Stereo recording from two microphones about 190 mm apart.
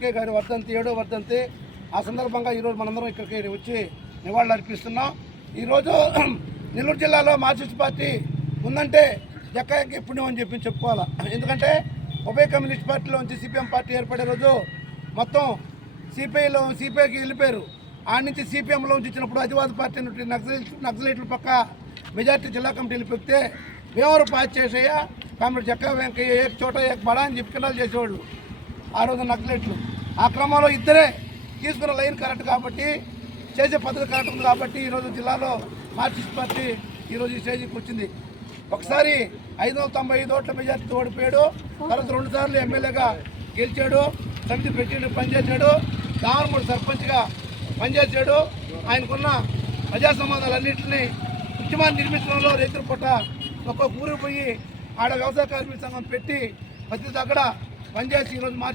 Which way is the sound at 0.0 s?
20° right (ahead or behind).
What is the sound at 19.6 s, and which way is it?
Speech, 20° right (ahead or behind).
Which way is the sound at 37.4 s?
20° right (ahead or behind).